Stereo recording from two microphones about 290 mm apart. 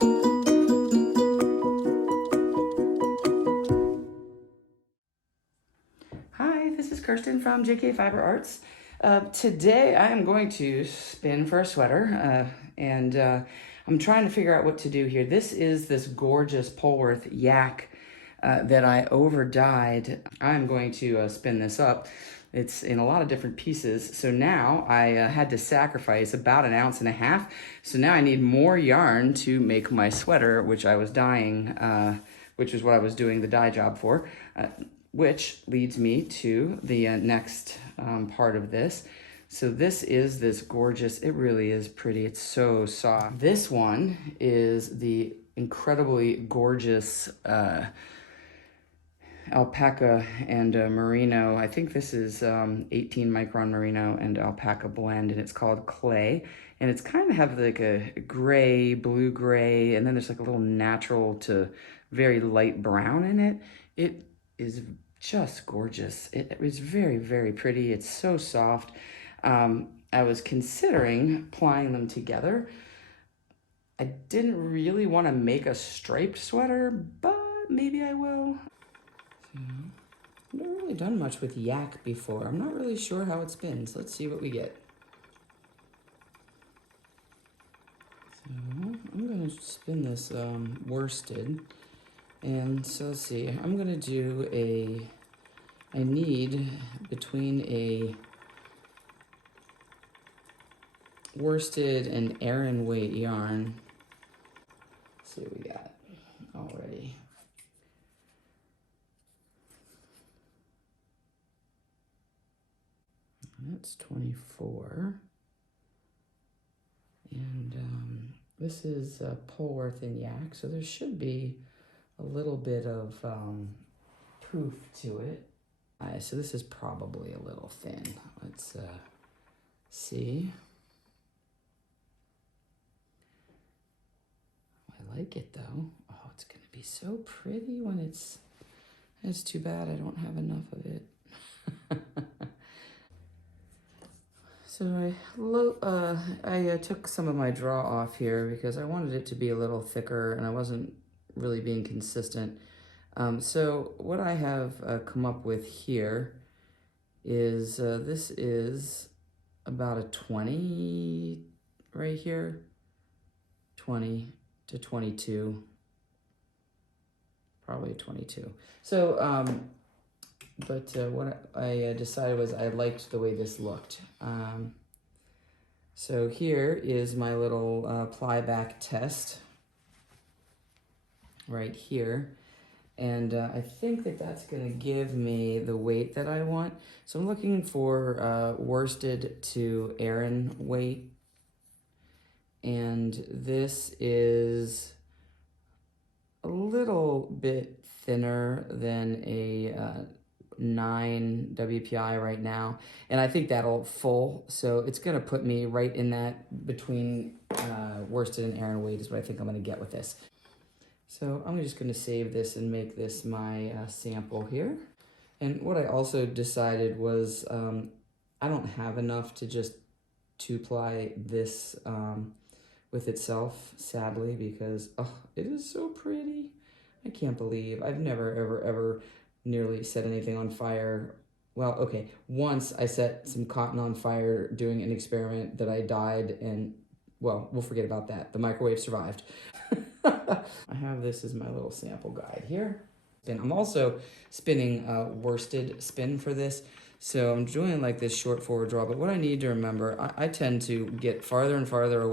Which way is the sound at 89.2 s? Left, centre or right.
Centre.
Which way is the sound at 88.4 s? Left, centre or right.
Centre.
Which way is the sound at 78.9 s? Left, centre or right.
Centre.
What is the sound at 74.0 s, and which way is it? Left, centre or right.
Speech, left.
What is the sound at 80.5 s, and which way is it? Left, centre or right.
Speech, centre.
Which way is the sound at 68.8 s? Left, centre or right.
Left.